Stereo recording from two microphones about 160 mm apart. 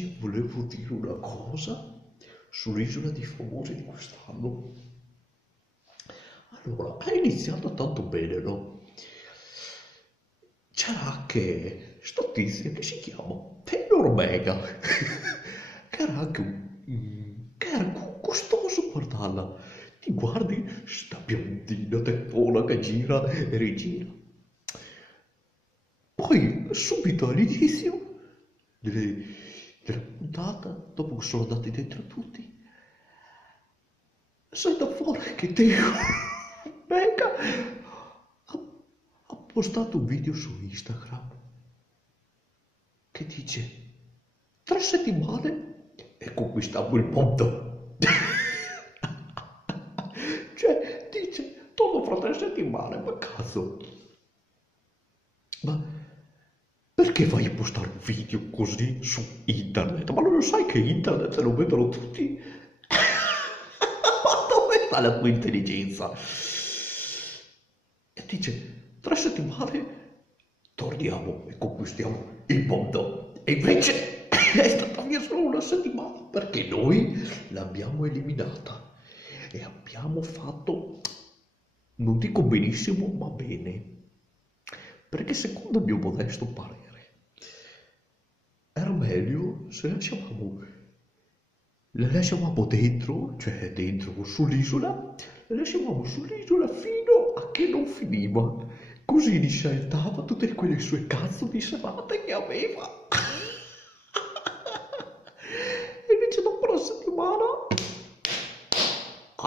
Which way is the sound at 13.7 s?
20° left (ahead or behind).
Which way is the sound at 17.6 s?
20° left (ahead or behind).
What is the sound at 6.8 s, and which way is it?
Speech, 30° left (ahead or behind).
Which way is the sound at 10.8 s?
25° left (ahead or behind).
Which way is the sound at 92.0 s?
25° left (ahead or behind).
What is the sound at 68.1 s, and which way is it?
Beatboxing, 15° left (ahead or behind).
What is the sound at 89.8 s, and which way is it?
A man's voice, 15° left (ahead or behind).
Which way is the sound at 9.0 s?
25° left (ahead or behind).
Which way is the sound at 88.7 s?
20° left (ahead or behind).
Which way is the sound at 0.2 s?
20° left (ahead or behind).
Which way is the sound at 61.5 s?
15° left (ahead or behind).